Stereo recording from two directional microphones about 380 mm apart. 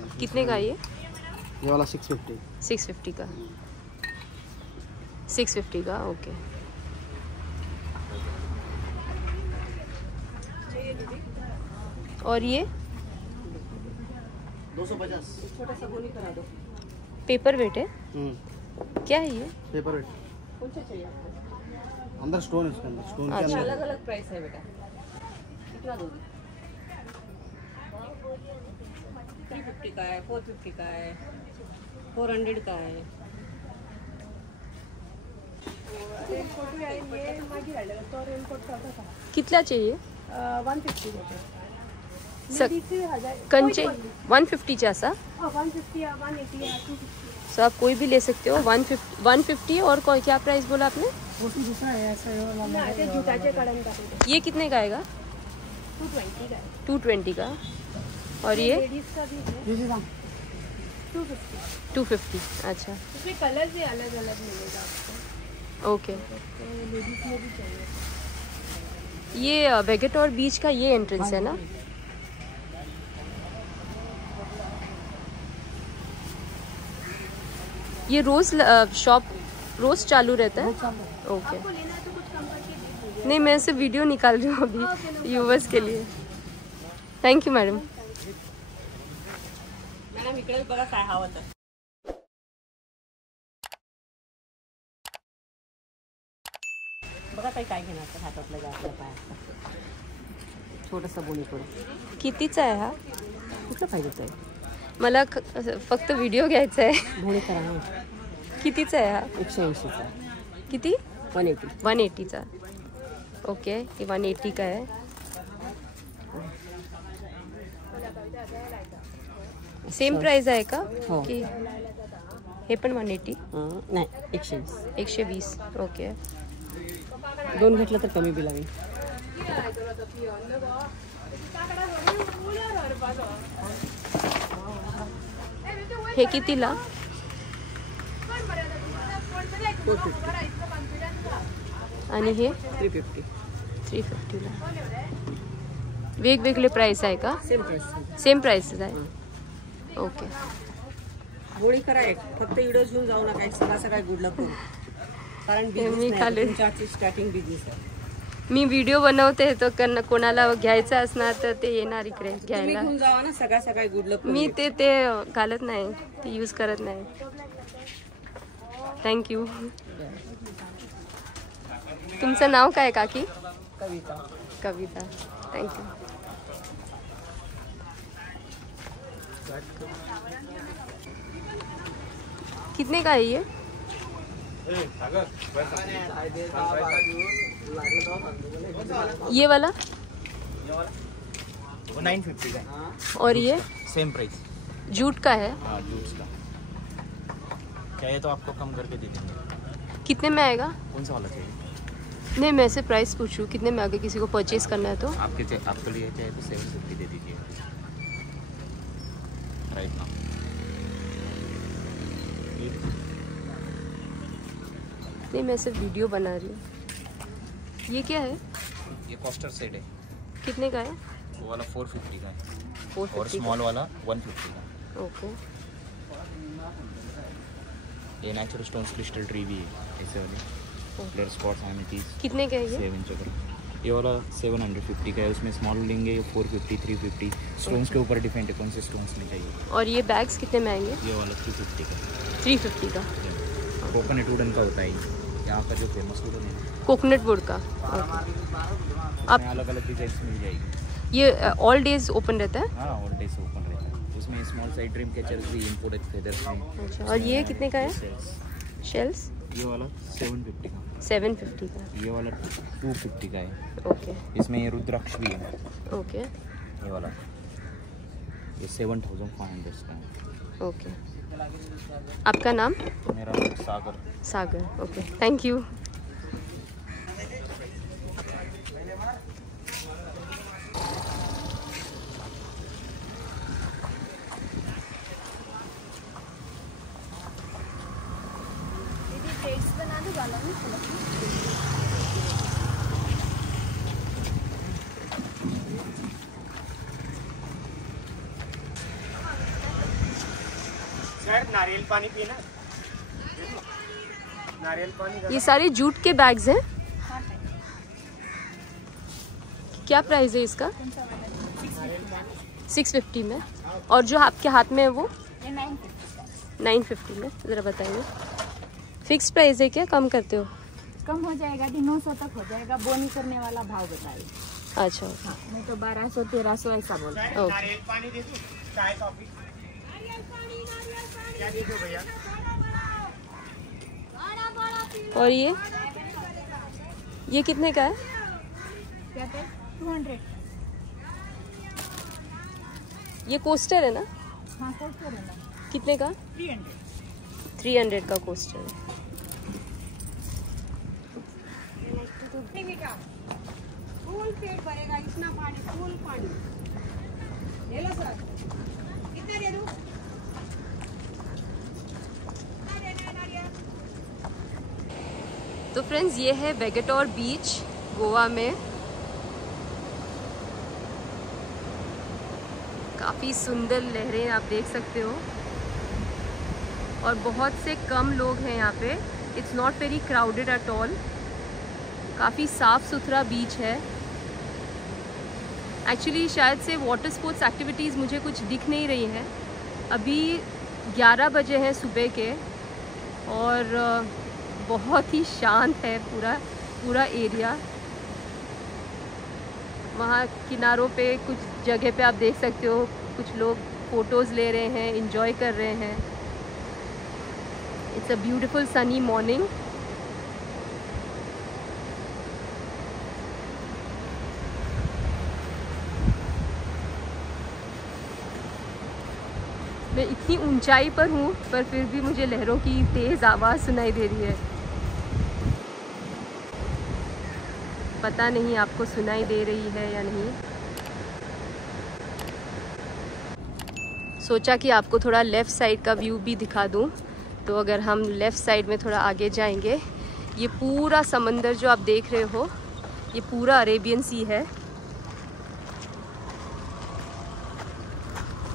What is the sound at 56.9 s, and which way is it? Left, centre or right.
Speech, centre.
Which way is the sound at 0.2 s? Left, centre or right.
Centre.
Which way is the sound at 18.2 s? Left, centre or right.
Centre.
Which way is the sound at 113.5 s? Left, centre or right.
Centre.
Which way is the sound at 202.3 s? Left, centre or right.
Centre.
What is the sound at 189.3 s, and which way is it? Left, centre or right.
Speech, centre.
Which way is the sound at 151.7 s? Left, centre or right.
Right.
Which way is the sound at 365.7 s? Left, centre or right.
Centre.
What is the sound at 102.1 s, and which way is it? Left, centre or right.
Speech, centre.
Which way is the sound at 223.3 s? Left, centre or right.
Centre.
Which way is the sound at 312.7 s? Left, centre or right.
Centre.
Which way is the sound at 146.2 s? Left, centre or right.
Centre.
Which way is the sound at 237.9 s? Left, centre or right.
Right.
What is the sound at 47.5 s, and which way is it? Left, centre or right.
Speech, centre.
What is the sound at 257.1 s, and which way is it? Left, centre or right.
Speech, centre.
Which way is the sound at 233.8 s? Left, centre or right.
Centre.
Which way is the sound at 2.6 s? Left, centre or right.
Centre.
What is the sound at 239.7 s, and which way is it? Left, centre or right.
Speech, centre.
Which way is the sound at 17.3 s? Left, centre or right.
Centre.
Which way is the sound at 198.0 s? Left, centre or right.
Centre.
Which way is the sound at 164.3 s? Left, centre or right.
Centre.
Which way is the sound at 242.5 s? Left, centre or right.
Centre.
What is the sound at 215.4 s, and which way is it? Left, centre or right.
Speech, centre.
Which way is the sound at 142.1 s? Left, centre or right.
Centre.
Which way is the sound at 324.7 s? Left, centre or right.
Centre.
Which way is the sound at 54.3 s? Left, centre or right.
Centre.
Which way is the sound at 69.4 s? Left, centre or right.
Centre.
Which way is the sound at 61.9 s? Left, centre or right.
Centre.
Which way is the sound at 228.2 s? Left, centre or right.
Centre.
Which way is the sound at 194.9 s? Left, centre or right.
Centre.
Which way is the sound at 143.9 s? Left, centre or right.
Centre.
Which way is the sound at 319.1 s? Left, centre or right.
Centre.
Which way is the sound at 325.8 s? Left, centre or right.
Right.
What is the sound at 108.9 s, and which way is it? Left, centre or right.
Speech, centre.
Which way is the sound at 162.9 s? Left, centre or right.
Right.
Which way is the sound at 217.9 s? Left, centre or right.
Centre.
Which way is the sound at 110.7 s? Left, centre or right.
Centre.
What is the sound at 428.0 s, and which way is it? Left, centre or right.
Speech, centre.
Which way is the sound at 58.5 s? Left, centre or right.
Centre.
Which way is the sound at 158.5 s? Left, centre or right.
Centre.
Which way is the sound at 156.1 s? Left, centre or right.
Centre.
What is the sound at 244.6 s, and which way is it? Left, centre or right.
Speech, right.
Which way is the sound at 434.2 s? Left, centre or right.
Centre.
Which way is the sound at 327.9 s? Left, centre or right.
Centre.